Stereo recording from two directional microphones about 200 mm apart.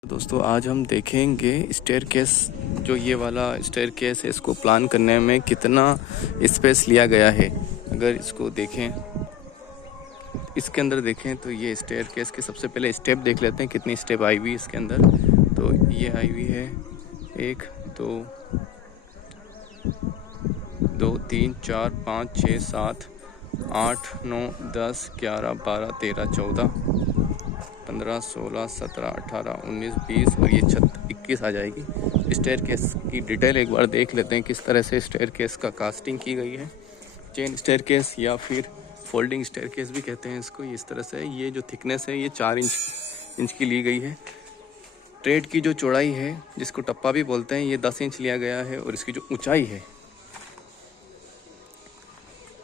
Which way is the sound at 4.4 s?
30° left (ahead or behind).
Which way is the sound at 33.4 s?
25° left (ahead or behind).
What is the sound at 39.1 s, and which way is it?
Speech, 5° left (ahead or behind).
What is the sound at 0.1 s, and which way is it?
Speech, 20° left (ahead or behind).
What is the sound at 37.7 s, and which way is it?
Speech, 30° left (ahead or behind).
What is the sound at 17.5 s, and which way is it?
Insect, centre (ahead or behind).